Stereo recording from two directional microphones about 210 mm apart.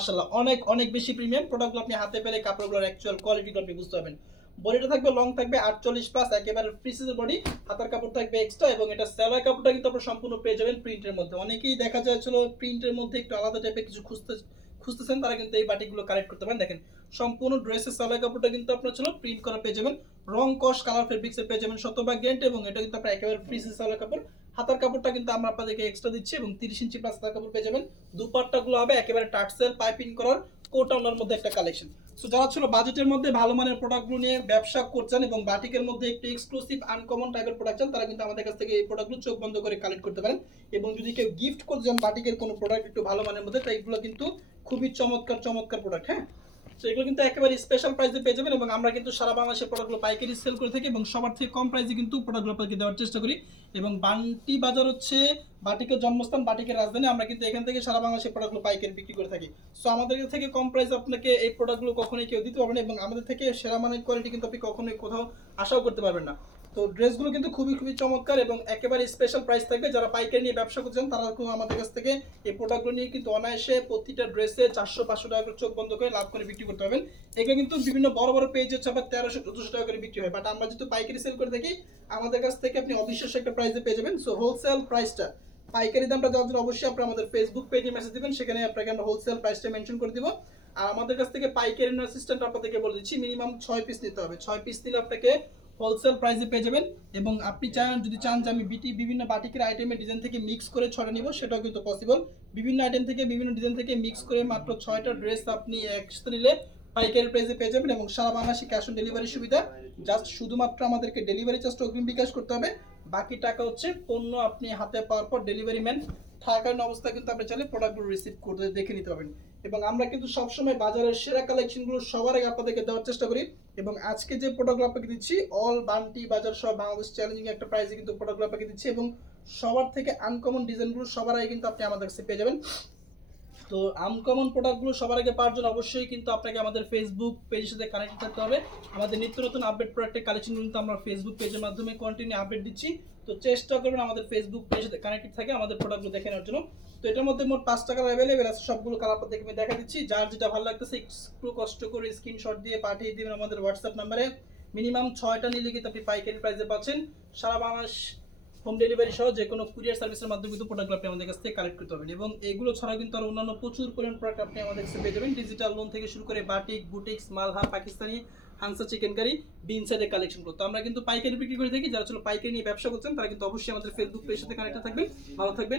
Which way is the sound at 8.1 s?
25° left (ahead or behind).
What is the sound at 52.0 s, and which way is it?
Speech, 20° left (ahead or behind).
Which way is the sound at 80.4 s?
30° right (ahead or behind).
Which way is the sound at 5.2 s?
15° right (ahead or behind).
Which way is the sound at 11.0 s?
15° right (ahead or behind).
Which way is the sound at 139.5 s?
20° right (ahead or behind).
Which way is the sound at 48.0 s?
15° right (ahead or behind).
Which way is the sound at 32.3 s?
55° right (ahead or behind).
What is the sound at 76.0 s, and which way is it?
Speech, 40° right (ahead or behind).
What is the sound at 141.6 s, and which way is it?
Speech, 25° right (ahead or behind).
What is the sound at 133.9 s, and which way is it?
Speech, 20° right (ahead or behind).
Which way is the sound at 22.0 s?
15° right (ahead or behind).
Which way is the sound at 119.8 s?
30° right (ahead or behind).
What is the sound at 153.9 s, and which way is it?
Speech, 15° right (ahead or behind).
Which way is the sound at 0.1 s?
20° right (ahead or behind).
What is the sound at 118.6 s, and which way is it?
Speech, 50° right (ahead or behind).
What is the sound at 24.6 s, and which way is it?
Speech, 15° right (ahead or behind).